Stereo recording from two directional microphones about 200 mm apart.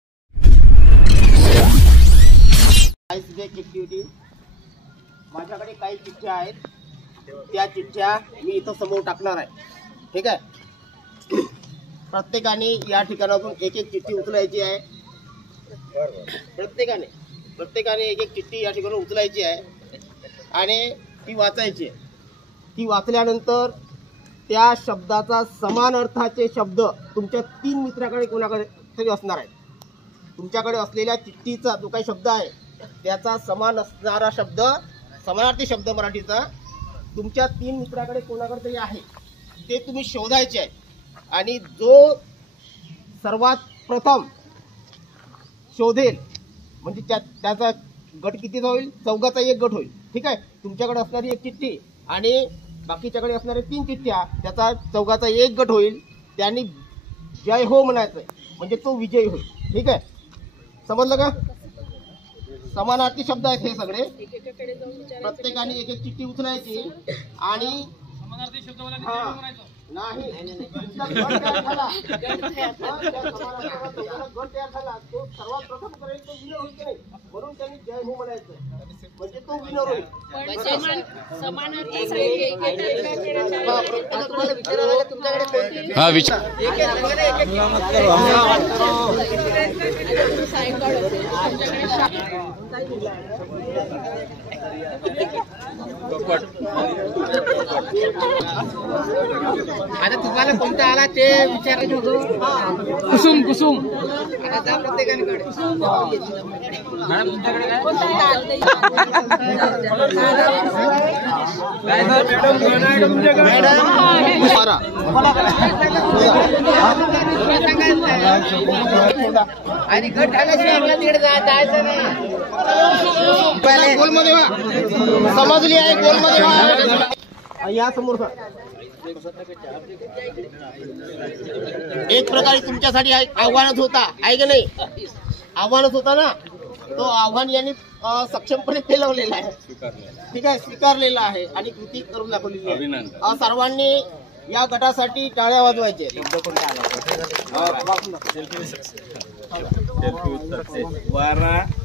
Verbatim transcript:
Activity माझ्याकडे काही चिठ्ठ्या आहेत, त्या चिठ्ठ्या मी इथं समोर टाकणार आहे. ठीक आहे, प्रत्येकाने या ठिकाणातून एक एक चिठ्ठी उचलायची आहे. प्रत्येकाने प्रत्येकाने एक एक चिठ्ठी या ठिकाणी उचलायची आहे आणि ती वाचायची आहे. ती वाचल्यानंतर त्या शब्दाचा समान अर्थाचे शब्द तुमच्या तीन मित्राकडे कोणाकडे तरी असणार आहेत. तुमच्याकडे असलेल्या चिठ्ठीचा जो काही शब्द आहे त्याचा समान असणारा शब्द, समानार्थी शब्द मराठीचा तुमच्या तीन मित्राकडे कोणाकडे तरी आहे, ते तुम्ही शोधायचे आहे. आणि जो सर्वात प्रथम शोधेल म्हणजे त्या त्याचा गट कितीचा होईल, चौघाचा एक गट होईल. ठीक आहे, तुमच्याकडे असणारी एक चिठ्ठी आणि बाकीच्याकडे असणारे तीन चिठ्ठ्या, त्याचा चौघाचा एक गट होईल. त्यांनी जय हो म्हणायचं म्हणजे तो विजयी होईल. ठीक आहे, समजलं का? समानार्थी शब्द आहेत हे सगळे. प्रत्येकाने एक एक चिठ्ठी उचलायची आणि समानार्थी शब्द नाही गट तयार झाला तो सर्वात प्रथम करेल तो विनर होईल की नाही, म्हणून त्यांनी जय हो म्हणायचं म्हणजे तो विनर होईल. आता तुम्हाला कोणता आला ते विचारायचं होतं. कुसुम कुसुम आता त्या प्रत्येकाने मॅडम तुमच्याकडे आणि गट ठाण्याशिवाय आपल्या तिकडे जायचं नाही. गोलमध्ये व्हा, समजली आहे, गोलमध्ये व्हा. या समोर एक प्रकारे तुमच्यासाठी आव्हानच होता आहे की नाही, आव्हानच होता ना. तो आव्हान यांनी सक्षमपणे पेलवलेला आहे. ठीक आहे, स्वीकारलेला आहे आणि कृती करून दाखवलेली आहे. सर्वांनी या गटासाठी टाळ्या वाजवायचे. वारा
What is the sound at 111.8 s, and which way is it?
Speech, 50° left (ahead or behind).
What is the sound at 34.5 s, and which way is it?
A man's voice, 35° right (ahead or behind).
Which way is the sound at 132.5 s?
55° left (ahead or behind).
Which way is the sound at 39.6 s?
30° left (ahead or behind).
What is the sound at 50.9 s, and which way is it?
Speech, 30° left (ahead or behind).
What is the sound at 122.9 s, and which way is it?
Speech, 35° right (ahead or behind).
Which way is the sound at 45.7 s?
Centre (ahead or behind).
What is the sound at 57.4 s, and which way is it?
A man's voice, 10° left (ahead or behind).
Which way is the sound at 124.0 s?
55° left (ahead or behind).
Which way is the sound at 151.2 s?
35° left (ahead or behind).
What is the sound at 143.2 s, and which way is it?
Speech, 25° left (ahead or behind).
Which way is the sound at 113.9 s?
40° left (ahead or behind).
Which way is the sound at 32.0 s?
20° right (ahead or behind).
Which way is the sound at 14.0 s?
15° left (ahead or behind).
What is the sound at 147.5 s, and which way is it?
Speech, 20° left (ahead or behind).